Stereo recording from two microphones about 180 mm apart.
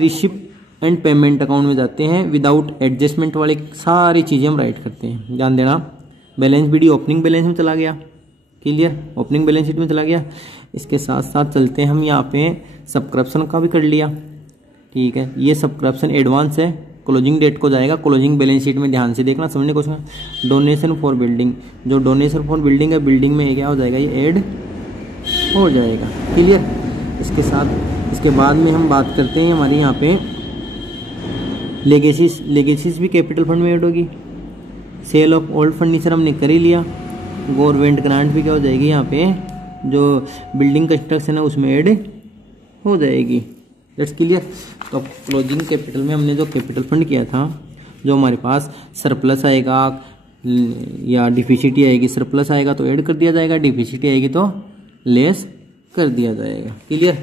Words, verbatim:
Receipt and payment account में जाते हैं, विदाउट एडजस्टमेंट वाले सारी चीज़ें हम राइट करते हैं, ध्यान देना। बैलेंस बीडी ओपनिंग बैलेंस में चला गया, क्लियर, ओपनिंग बैलेंस शीट में चला गया। इसके साथ साथ चलते हैं हम यहाँ पे सब्सक्रिप्शन का भी कर लिया, ठीक है। ये सब्सक्रिप्शन एडवांस है, क्लोजिंग डेट को जाएगा, क्लोजिंग बैलेंस शीट में ध्यान से देखना, समझने को। डोनेशन फॉर बिल्डिंग, जो डोनेशन फॉर बिल्डिंग है, बिल्डिंग में क्या हो जाएगा, ये ऐड हो जाएगा, क्लियर। इसके साथ इसके बाद में हम बात करते हैं हमारे यहाँ पे लेगेसीज, लेगेसीज भी कैपिटल फंड में ऐड होगी। सेल ऑफ ओल्ड फर्नीचर हमने कर ही लिया। गवर्नमेंट ग्रांट भी क्या हो जाएगी, यहाँ पे जो बिल्डिंग कंस्ट्रक्शन है उसमें ऐड हो जाएगी, दैट्स क्लियर। तो क्लोजिंग कैपिटल में हमने जो कैपिटल फंड किया था, जो हमारे पास सरप्लस आएगा या डिफिसिटी आएगी, सरप्लस आएगा तो ऐड कर दिया जाएगा, डिफिसिटी आएगी तो लेस कर दिया जाएगा, क्लियर।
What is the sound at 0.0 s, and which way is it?
A man's voice, 35° right (ahead or behind).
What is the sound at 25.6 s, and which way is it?
Speech, 30° right (ahead or behind).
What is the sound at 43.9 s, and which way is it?
A man's voice, 25° right (ahead or behind).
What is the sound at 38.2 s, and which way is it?
Speech, 35° right (ahead or behind).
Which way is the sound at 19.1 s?
35° right (ahead or behind).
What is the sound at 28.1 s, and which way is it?
Speech, 30° right (ahead or behind).